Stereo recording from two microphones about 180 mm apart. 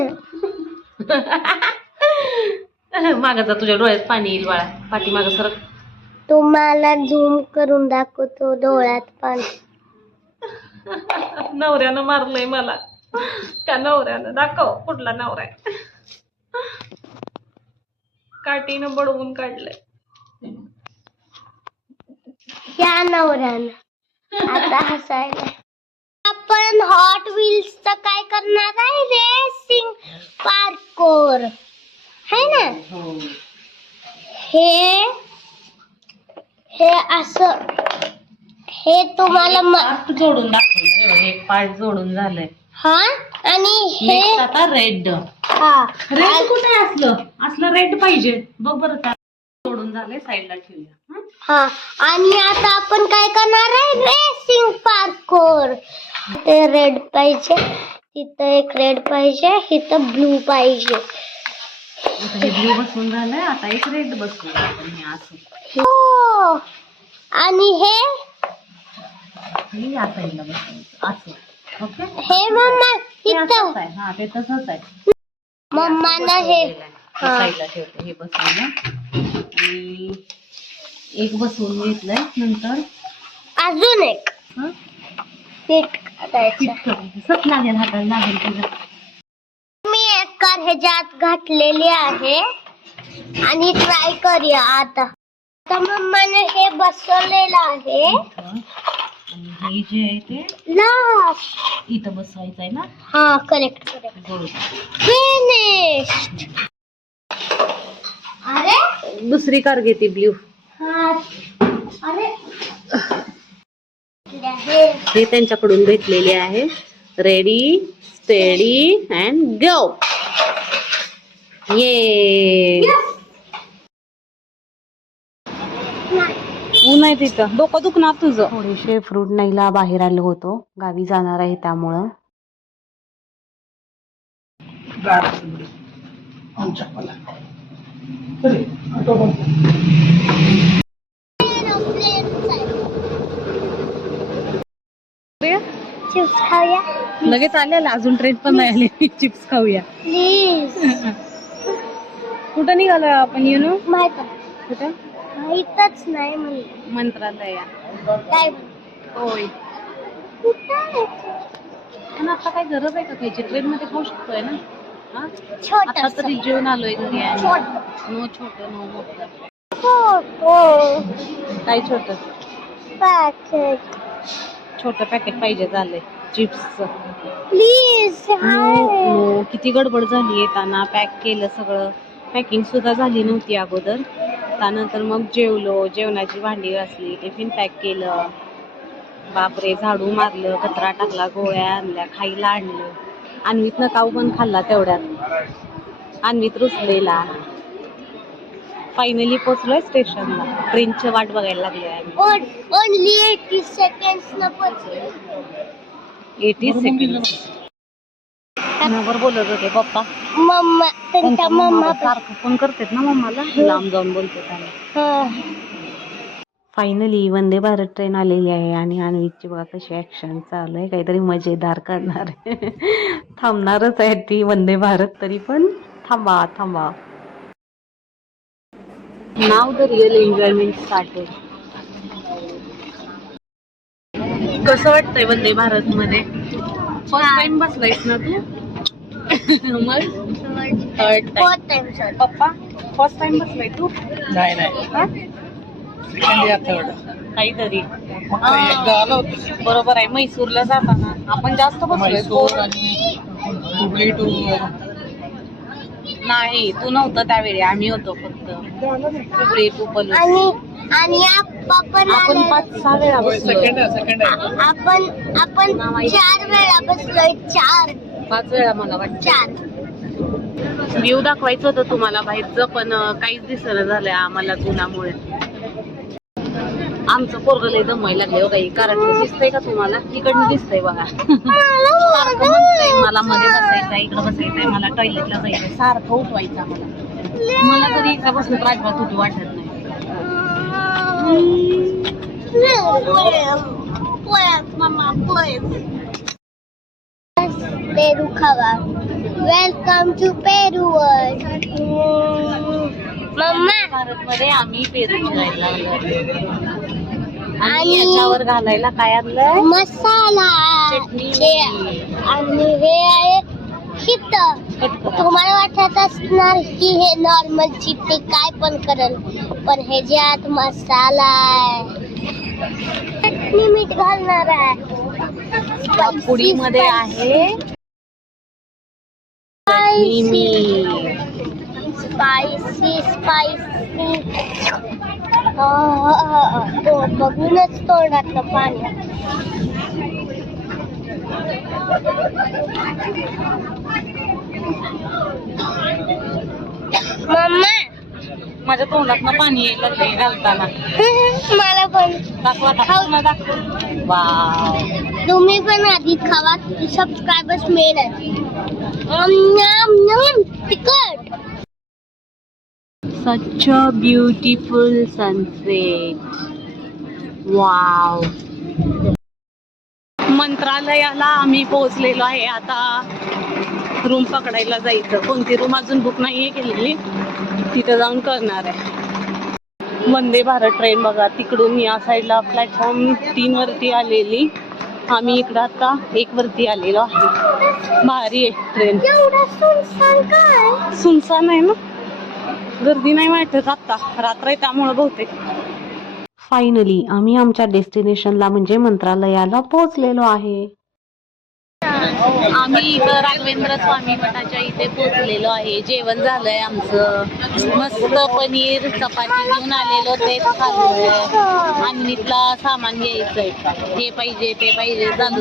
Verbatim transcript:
मागाचा तुझ्या डोळ्यात पाणी येईल बाळा. पाठी माग सरक. तुम्हाला झूम करून दाखवतो डोळ्यात पाणी. नवऱ्यानं मारलंय मला. त्या नवऱ्यानं दाखव कुठला नवरा आहे. काठीनं बडवून काढलंय त्या नवऱ्यानं. आता हसायला. आपण हॉट व्हील्सचं काय करणार आहे? रेसिंग पार्कोर है ना. हे हे असं हे तुम्हाला जोडून दाखवलं. एक पार्ट जोडून झालंय. हा आणि हे आता रेड. हा रेड कुठे असलं असलं रेड पाहिजे बघ बरं. जोडून झालंय साईडला ठेवूया. हा आणि आता आपण काय करणार आहे? Racing parkour. ते रेड पाहिजे, तिथं एक रेड पाहिजे, इथं ब्लू पाहिजे. ब्लू बसून झालंय. आता एक रेड बसून असं. हो आणि हे या साईडला बसून असं. ओके हे मम्मा इथं. हा ते तसंच आहे. मम्मानं हे साईडला ठेवते. हे बसवलं आणि एक बसवून घेतलंय. नंतर अजून एक पीठ सत लागेल हाताला लागेल तुझं. मी एक कार ह्याच्यात घातलेली आहे आणि ट्राय करूया आता. आता मम्माने हे बसवलेलं आहे आणि हे जे आहे ते लास्ट इथं बसवायचं आहे ना. हा करेक्ट करेक्ट. फिनिश. अरे दुसरी कार घेते ब्ल्यू. हा अरे हे त्यांच्याकडून भेटलेले आहे. Ready steady and go. ये ऊन आहे तिथं. डोकं दुखणार तुझं. थोडेसे फ्रूट न्यायला बाहेर आलो होतो. गावी जाणार आहे त्यामुळं. चिप्स खाऊया. लगेच आलेला अजून ट्रेन पण नाही आले. चिप्स खाऊया प्लीज. कुठं निघालोय आपण? यु नो माहित कुठं? माहितच नाही. म्हणलं मंत्रालय. काय होय कुठं? पण आता काय गरज आहे का खायची? ट्रेन मध्ये खाऊ शकतोय ना. हा आता तरी जेवण आलोय घरी. नो छोट नो मोठं. काय छोट पॅकेट? छोटं पॅकेट पाहिजे झालंय चिप्सचं. प्लीज. हो किती गडबड झाली. येताना पॅक केलं सगळं. पॅकिंग सुद्धा झाली नव्हती अगोदर. त्यानंतर मग जेवलो. जेवणाची भांडी घासली. टिफिन पॅक केलं. बापरे झाडू मारलं. कचरा टाकला. गोळ्या आणल्या. खायला आणलं. अन्वितनं काऊ पण खाल्ला तेवढ्यात. अन्वित रुसलेला. फायनली पोहोचलोय स्टेशनला. ट्रेनची वाट बघायला लागलोय. ओनली एटी सेकंड्स न पोहोचलो. एटी सेकंड बरोबर बोलत होते पप्पा. मम्मा त्यांच्या मम्मा सारखं फोन करतात ना मम्माला, लांब जाऊन बोलतात. फायनली वंदे भारत ट्रेन आलेली आहे आणि अन्वीची बघा कशी ऍक्शन चालू आहे, काहीतरी मजेदार करणार आहे. थांबणारच आहे ती वंदे भारत, तरी पण थांबा थांबा. नाव द रिअल एन्जॉयमेंट स्टार्टेड. कसं वाटतंय वंदे भारत मध्ये? फर्स्ट टाइम बसलायस ना तू? मग थर्ड टाइम. पप्पा फर्स्ट टाइम बसलाय तू? नाही नाही, काहीतरी बरोबर आहे. म्हैसूरला जाताना आपण जास्त बसलोय. नाही तू नव्हतं त्यावेळी, आम्ही होतो फक्त. हुबळी टू पलूस आणि आपण पाच सहा वेळा बसलोय. आपण आपण चार वेळा बसलोय. चार पाच वेळा मला वाटतं. चार व्ह्यू दाखवायचं होतं तुम्हाला बाहेरचं, पण काहीच दिसणं झालंय आम्हाला उन्हामुळे. आमचं पोरगं लय दमायला लागले हो काही. कारण दिसतंय का तुम्हाला? इकडनं दिसतंय बघा. सारखं म्हणतंय मला मध्ये बसायचं, इकडं बसायचंय, मला टॉयलेटला जायचंय, सारखं उठवायचं मला. मला तरी इकडं बसलं तर अजिबात उठू वाटत नाही. पेरू खावा. Welcome to Peru world. Mamma Bharat मध्ये आम्ही पेरू खायला आणि याच्यावर घालायला काय आणलंय? मसाला आणि हे आहे शीत. तुम्हाला वाटत असणार की हे नॉर्मल चिट्टी काय पण करेल, पण हे ज्यात मसाला आहे. चटणी मीठ घालणार आहे. पुडी मध्ये आहे स्पायसी स्पायसी. बघूनच तोंडातलं पाणी. मम्मा माझ्या तोंडातनं पाणी यायला लागले घालताना. मला पण दाखवा दाखव. वाव, तुम्ही पण आधी खावा. सबस्क्रायबर्स मिळेल. तिखट. Such a beautiful sunset. Wow. मंत्रालयाला आम्ही पोहोचलेलो आहे. आता रूम पकडायला जायचं. कोणती रूम अजून बुक नाहीये केलेली, तिथं जाऊन करणार आहे. वंदे भारत ट्रेन बघा तिकडून या साईडला प्लॅटफॉर्म तीन वरती आलेली. आम्ही इकडं आता एक वरती आलेलो आहे. भारी आहे ट्रेन. सुनसान आहे ना, गर्दी नाही वाटत. आता रात्र आहे त्यामुळे बहुतेक. फायनली आम्ही आमच्या डेस्टिनेशनला म्हणजे मंत्रालयाला पोहोचलेलो आहे. आम्ही इथं राघवेंद्र स्वामी मठाच्या इथे पोहोचलेलो आहे. जेवण झालंय आमचं. मस्त पनीर चपाती घेऊन आलेलो, तेच खाल्लंय. अन्वीतला सामान घ्यायचंय, हे पाहिजे ते पाहिजे चालू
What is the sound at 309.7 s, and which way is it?
A child's voice, 25° left (ahead or behind).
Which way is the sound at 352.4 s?
35° right (ahead or behind).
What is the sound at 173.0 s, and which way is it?
Speech, centre (ahead or behind).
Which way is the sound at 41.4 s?
5° left (ahead or behind).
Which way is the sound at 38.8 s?
25° left (ahead or behind).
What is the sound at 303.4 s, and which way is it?
A woman's voice, 5° right (ahead or behind).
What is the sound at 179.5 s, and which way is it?
Speech, 5° left (ahead or behind).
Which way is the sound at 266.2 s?
45° left (ahead or behind).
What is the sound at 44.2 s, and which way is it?
A child's voice, 35° left (ahead or behind).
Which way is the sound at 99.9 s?
30° right (ahead or behind).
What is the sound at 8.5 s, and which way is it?
A woman's voice, centre (ahead or behind).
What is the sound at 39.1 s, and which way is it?
A child's voice, centre (ahead or behind).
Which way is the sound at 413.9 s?
Centre (ahead or behind).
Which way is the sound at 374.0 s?
5° right (ahead or behind).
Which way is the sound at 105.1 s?
Centre (ahead or behind).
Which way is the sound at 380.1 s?
10° right (ahead or behind).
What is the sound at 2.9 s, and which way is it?
A woman's voice, 5° right (ahead or behind).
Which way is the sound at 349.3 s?
25° right (ahead or behind).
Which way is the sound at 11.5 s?
10° right (ahead or behind).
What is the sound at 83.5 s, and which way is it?
A child's voice, centre (ahead or behind).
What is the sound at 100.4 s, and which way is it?
A child's voice, 10° left (ahead or behind).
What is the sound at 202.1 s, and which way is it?
A woman's voice, 35° right (ahead or behind).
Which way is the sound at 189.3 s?
5° left (ahead or behind).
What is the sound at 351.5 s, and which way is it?
Speech, 10° left (ahead or behind).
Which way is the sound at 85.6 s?
5° right (ahead or behind).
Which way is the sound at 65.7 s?
Centre (ahead or behind).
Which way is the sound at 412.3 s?
Centre (ahead or behind).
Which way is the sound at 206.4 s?
5° left (ahead or behind).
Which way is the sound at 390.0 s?
60° left (ahead or behind).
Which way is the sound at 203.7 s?
30° left (ahead or behind).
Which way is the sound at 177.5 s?
15° right (ahead or behind).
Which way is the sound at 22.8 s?
15° left (ahead or behind).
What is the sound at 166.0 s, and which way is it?
Speech, 10° left (ahead or behind).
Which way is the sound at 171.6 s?
20° left (ahead or behind).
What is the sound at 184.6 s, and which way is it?
Speech, 5° left (ahead or behind).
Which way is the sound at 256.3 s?
Centre (ahead or behind).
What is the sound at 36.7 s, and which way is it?
A child's voice, centre (ahead or behind).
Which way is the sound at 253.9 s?
25° right (ahead or behind).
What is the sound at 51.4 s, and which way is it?
A child's voice, centre (ahead or behind).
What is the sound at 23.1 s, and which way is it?
Speech, 10° left (ahead or behind).